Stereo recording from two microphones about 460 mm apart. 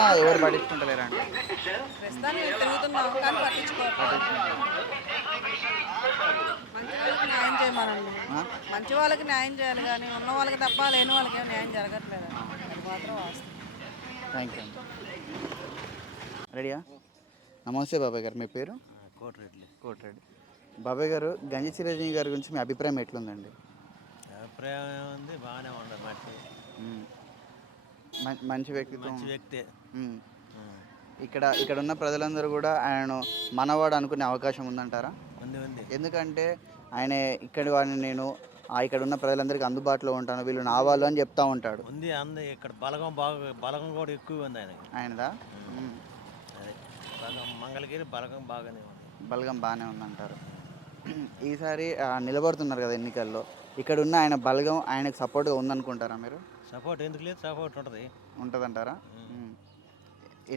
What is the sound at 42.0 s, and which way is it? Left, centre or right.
A man's voice, left.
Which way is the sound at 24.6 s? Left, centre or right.
Left.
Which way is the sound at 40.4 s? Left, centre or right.
Centre.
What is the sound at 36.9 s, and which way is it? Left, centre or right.
Speech, centre.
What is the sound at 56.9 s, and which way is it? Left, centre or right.
A man's voice, left.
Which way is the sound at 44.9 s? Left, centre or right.
Right.